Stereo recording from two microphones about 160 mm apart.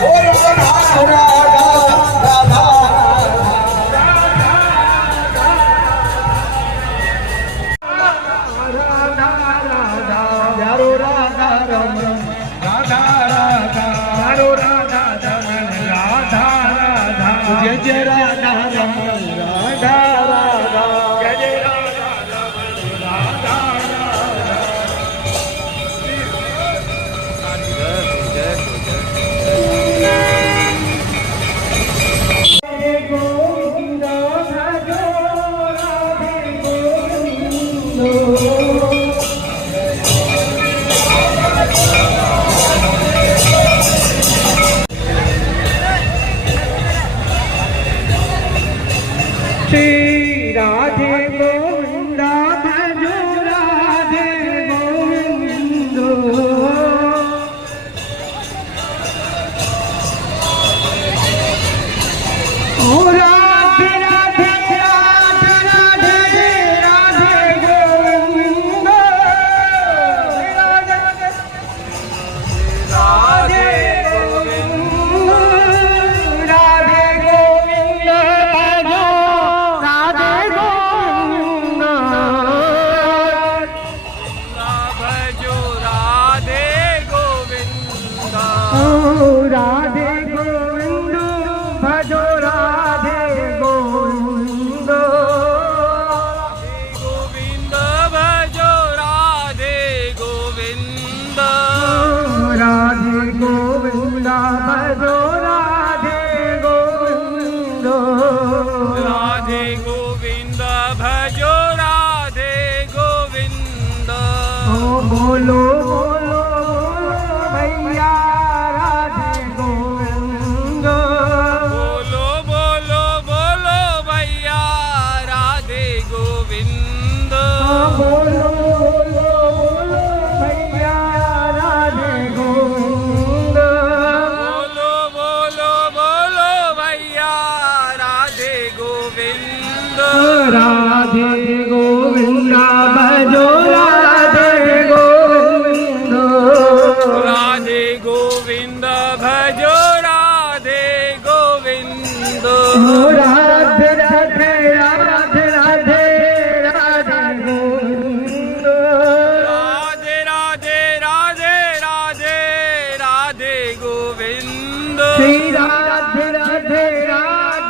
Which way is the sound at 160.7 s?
5° left (ahead or behind).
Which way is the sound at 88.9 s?
15° right (ahead or behind).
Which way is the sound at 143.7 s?
35° left (ahead or behind).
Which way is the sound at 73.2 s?
10° right (ahead or behind).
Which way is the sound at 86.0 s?
10° right (ahead or behind).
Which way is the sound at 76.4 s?
90° left.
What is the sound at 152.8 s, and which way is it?
Music, 40° right (ahead or behind).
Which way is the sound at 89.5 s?
25° right (ahead or behind).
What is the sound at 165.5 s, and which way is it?
Music, 30° left (ahead or behind).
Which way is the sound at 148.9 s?
10° right (ahead or behind).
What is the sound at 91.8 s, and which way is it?
Music, 15° right (ahead or behind).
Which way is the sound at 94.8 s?
20° right (ahead or behind).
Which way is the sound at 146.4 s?
Centre (ahead or behind).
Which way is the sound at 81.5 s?
10° left (ahead or behind).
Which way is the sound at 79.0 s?
15° left (ahead or behind).